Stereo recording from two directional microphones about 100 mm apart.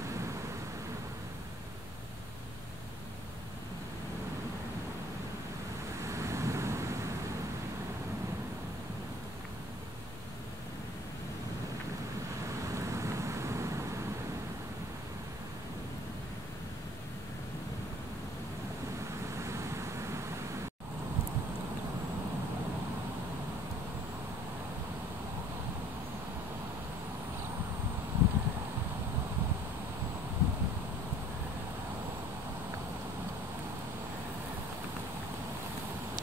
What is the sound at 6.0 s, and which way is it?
Vehicle, 30° right (ahead or behind).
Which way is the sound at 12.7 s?
30° right (ahead or behind).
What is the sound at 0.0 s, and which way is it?
Vehicle, 30° right (ahead or behind).